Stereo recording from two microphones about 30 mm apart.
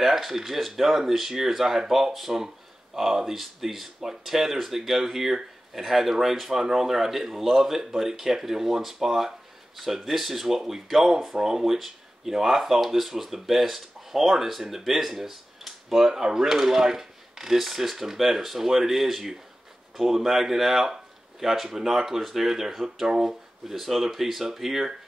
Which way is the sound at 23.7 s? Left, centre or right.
Centre.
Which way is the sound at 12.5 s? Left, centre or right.
Centre.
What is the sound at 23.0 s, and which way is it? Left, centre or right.
Speech, centre.